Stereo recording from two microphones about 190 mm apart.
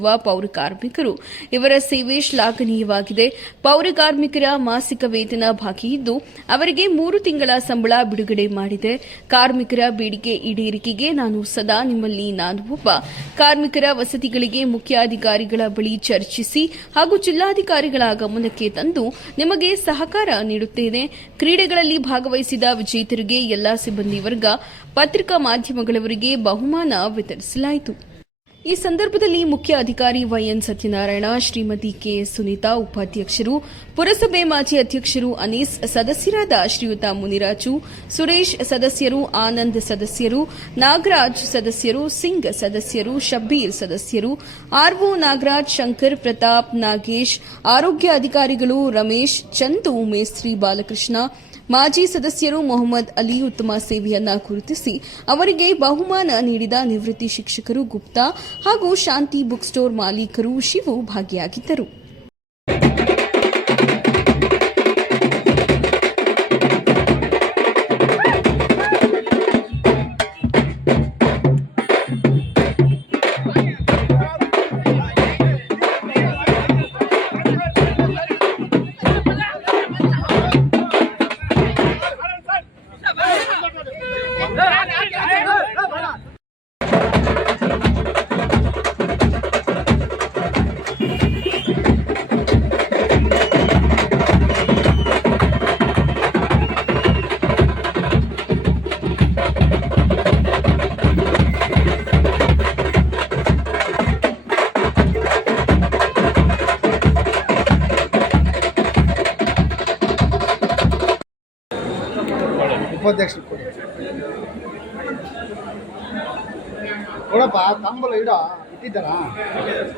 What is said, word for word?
ಪೌರ ಕಾರ್ಮಿಕರು ಇವರ ಸೇವೆ ಶ್ಲಾಘನೀಯವಾಗಿದೆ. ಪೌರ ಕಾರ್ಮಿಕರ ಮಾಸಿಕ ವೇತನ ಬಾಕಿ ಇದ್ದು ಅವರಿಗೆ ಮೂರು ತಿಂಗಳ ಸಂಬಳ ಬಿಡುಗಡೆ ಮಾಡಿದೆ. ಕಾರ್ಮಿಕರ ಬೇಡಿಕೆ ಈಡೇರಿಕೆಗೆ ನಾನು ಸದಾ ನಿಮ್ಮಲ್ಲಿ ನಾನು ಒಬ್ಬ. ಕಾರ್ಮಿಕರ ವಸತಿಗಳಿಗೆ ಮುಖ್ಯಾಧಿಕಾರಿಗಳ ಬಳಿ ಚರ್ಚಿಸಿ ಹಾಗೂ ಜಿಲ್ಲಾಧಿಕಾರಿಗಳ ಗಮನಕ್ಕೆ ತಂದು ನಿಮಗೆ ಸಹಕಾರ ನೀಡುತ್ತೇನೆ. ಕ್ರೀಡೆಗಳಲ್ಲಿ ಭಾಗವಹಿಸಿದ ವಿಜೇತರಿಗೆ ಎಲ್ಲಾ ಸಿಬ್ಬಂದಿ ವರ್ಗ ಪತ್ರಿಕಾ ಮಾಧ್ಯಮಗಳವರಿಗೆ ಬಹುಮಾನ ವಿತರಿಸಲಾಯಿತು. ಈ ಸಂದರ್ಭದಲ್ಲಿ ಮುಖ್ಯ ಅಧಿಕಾರಿ ವೈಎನ್ ಸತ್ಯನಾರಾಯಣ, ಶ್ರೀಮತಿ ಕೆ ಸುನೀತಾ ಉಪಾಧ್ಯಕ್ಷರು, ಪುರಸಭೆ ಮಾಜಿ ಅಧ್ಯಕ್ಷರು ಅನೀಸ್, ಸದಸ್ಯರಾದ ಶ್ರೀಯುತ ಮುನಿರಾಜು, ಸುರೇಶ್ ಸದಸ್ಯರು, ಆನಂದ್ ಸದಸ್ಯರು, ನಾಗರಾಜ್ ಸದಸ್ಯರು, ಸಿಂಗ್ ಸದಸ್ಯರು, ಶಬ್ಬೀರ್ ಸದಸ್ಯರು, ಆರ್ಒ ನಾಗರಾಜ್, ಶಂಕರ್, ಪ್ರತಾಪ್, ನಾಗೇಶ್, ಆರೋಗ್ಯ ಅಧಿಕಾರಿಗಳು ರಮೇಶ್, ಚಂದು, ಮೇಸ್ತ್ರಿ ಬಾಲಕೃಷ್ಣ, ಮಾಜಿ ಸದಸ್ಯರು ಮೊಹಮ್ಮದ್ ಅಲಿ ಉತ್ತಮ ಸೇವೆಯನ್ನ ಗುರುತಿಸಿ ಅವರಿಗೆ ಬಹುಮಾನ ನೀಡಿದ ನಿವೃತ್ತಿ ಶಿಕ್ಷಕರು ಗುಪ್ತಾ ಹಾಗೂ ಶಾಂತಿ ಬುಕ್ ಸ್ಟೋರ್ ಮಾಲೀಕರು ಶಿವು ಭಾಗಿಯಾಗಿದ್ದರು. ಉಪಾಧ್ಯಕ್ಷರು ಕೊಡಪ್ಪ, ತಂಬಲ ಇಡ ಇಟ್ಟಿದ್ದಾರಾ?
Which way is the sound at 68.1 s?
Centre (ahead or behind).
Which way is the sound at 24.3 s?
5° right (ahead or behind).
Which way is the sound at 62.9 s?
40° left (ahead or behind).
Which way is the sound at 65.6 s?
20° left (ahead or behind).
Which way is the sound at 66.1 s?
45° left (ahead or behind).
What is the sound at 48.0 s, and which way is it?
A woman's voice, 15° right (ahead or behind).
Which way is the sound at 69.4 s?
45° left (ahead or behind).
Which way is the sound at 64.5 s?
40° left (ahead or behind).